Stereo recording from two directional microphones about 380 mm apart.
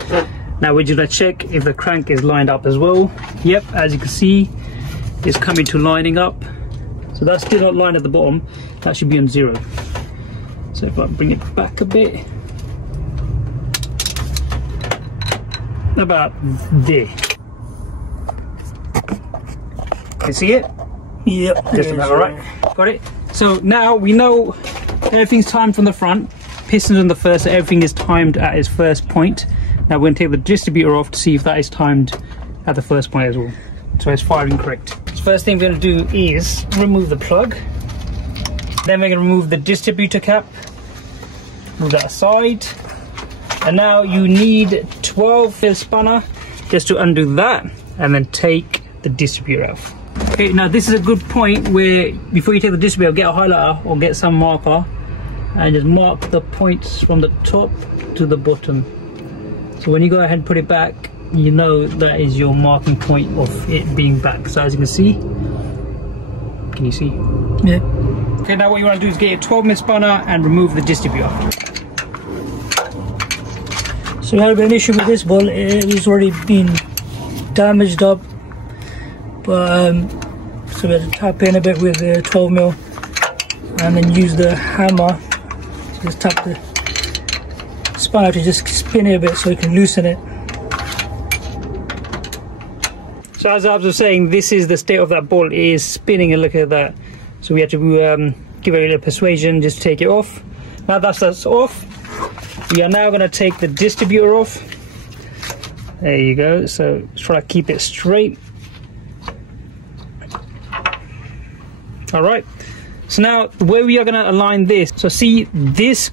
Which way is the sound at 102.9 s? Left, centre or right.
Right.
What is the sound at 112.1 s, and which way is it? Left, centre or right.
Speech, right.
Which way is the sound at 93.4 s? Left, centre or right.
Centre.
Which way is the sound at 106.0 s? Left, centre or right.
Centre.